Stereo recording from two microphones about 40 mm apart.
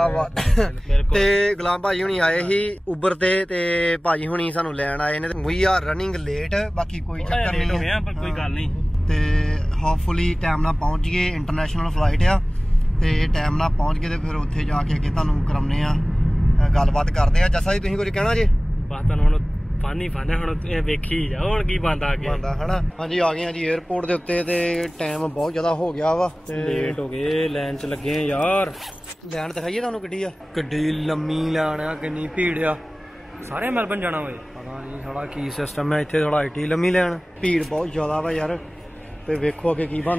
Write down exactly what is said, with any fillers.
ਤੇ ਗੁਲਾਮ ਭਾਜੀ ਹੁਣੀ ਆਏ ਸੀ ਉਬਰ ਤੇ ਤੇ ਭਾਜੀ ਹੁਣੀ ਸਾਨੂੰ ਲੈਣ ਆਏ ਨੇ ਤੇ ਵੀ ਆ ਰਨਿੰਗ ਲੇਟ ਬਾਕੀ ਕੋਈ ਚੱਕਰ ਨਹੀਂ ਹੋਇਆ ਪਰ ਕੋਈ ਗੱਲ ਨਹੀਂ ਤੇ ਹੋਪਫੁਲੀ ਟਾਈਮ ਨਾਲ ਪਹੁੰਚ ਗਏ ਇੰਟਰਨੈਸ਼ਨਲ ਫਲਾਈਟ ਆ ਤੇ ਟਾਈਮ ਨਾਲ ਪਹੁੰਚ ਗਏ ਤੇ ਫਿਰ ਉੱਥੇ ਜਾ ਕੇ ਅੱਗੇ ਤੁਹਾਨੂੰ ਕਰਾਉਣੇ ਆ ਗੱਲਬਾਤ ਕਰਦੇ ਆ। ਜੱਸਾ ਜੀ ਤੁਸੀਂ ਕੁਝ ਕਹਿਣਾ ਜੇ? ਬਸ ਤੁਹਾਨੂੰ ਹੁਣ ਫਾਨੀ ਫਾਨਾ ਹੁਣ ਇਹ ਵੇਖੀ ਜਾ ਹੁਣ ਕੀ ਬੰਦਾ ਅੱਗੇ ਬੰਦਾ ਹਨਾ। ਹਾਂਜੀ ਆ ਗਏ ਆ ਜੀ 에ਅਰਪੋਰਟ ਦੇ ਉੱਤੇ ਤੇ ਟਾਈਮ ਬਹੁਤ ਜ਼ਿਆਦਾ ਹੋ ਗਿਆ ਵਾ ਤੇ ਲੇਟ ਹੋ ਗਏ ਲਾਈਨ ਚ ਲੱਗੇ ਆ ਯਾਰ। ਲਾਈਨ ਦਿਖਾਈਏ ਤੁਹਾਨੂੰ ਗੱਡੀ ਆ ਗੱਡੀ ਲੰਮੀ ਲਾਈਨ ਆ ਕਿੰਨੀ ਭੀੜ ਆ। ਸਾਰੇ ਮੈਲਬਨ ਜਾਣਾ ਹੋਏ ਪਤਾ ਨਹੀਂ ਸਾਡਾ ਕੀ ਸਿਸਟਮ ਹੈ ਇੱਥੇ ਥੋੜਾ ਆਈਟੀ ਲੰਮੀ ਲਾਈਨ ਭੀੜ ਬਹੁਤ ਜ਼ਿਆਦਾ ਵਾ ਯਾਰ ਤੇ ਵੇਖੋ ਅੱਗੇ ਕੀ ਬਣ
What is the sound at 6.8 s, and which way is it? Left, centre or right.
Speech, left.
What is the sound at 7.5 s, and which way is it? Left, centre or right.
Speech, centre.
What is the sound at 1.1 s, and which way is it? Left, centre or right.
Speech, centre.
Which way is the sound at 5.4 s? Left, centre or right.
Centre.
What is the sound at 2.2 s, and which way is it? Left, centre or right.
A man's voice, left.